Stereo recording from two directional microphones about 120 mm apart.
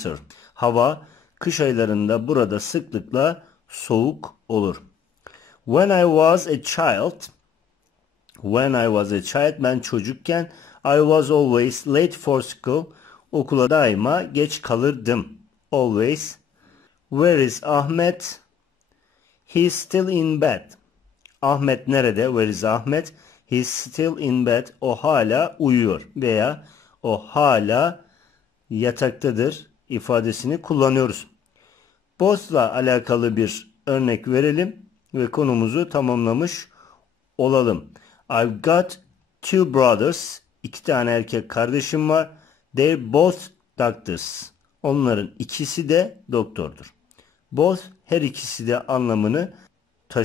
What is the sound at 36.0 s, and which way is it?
Mantra, 15° left (ahead or behind).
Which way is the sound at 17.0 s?
30° left (ahead or behind).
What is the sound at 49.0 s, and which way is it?
Mantra, 20° left (ahead or behind).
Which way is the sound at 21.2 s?
25° left (ahead or behind).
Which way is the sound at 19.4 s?
20° left (ahead or behind).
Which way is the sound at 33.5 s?
30° left (ahead or behind).